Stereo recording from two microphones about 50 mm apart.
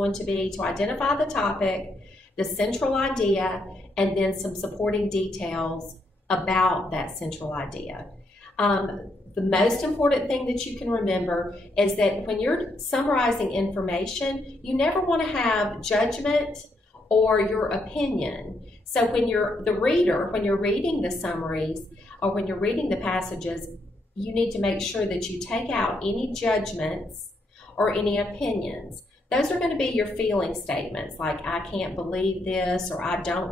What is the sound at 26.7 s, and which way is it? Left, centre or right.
A woman's voice, left.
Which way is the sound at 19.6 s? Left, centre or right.
Centre.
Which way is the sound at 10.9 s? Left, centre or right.
Left.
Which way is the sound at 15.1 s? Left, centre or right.
Centre.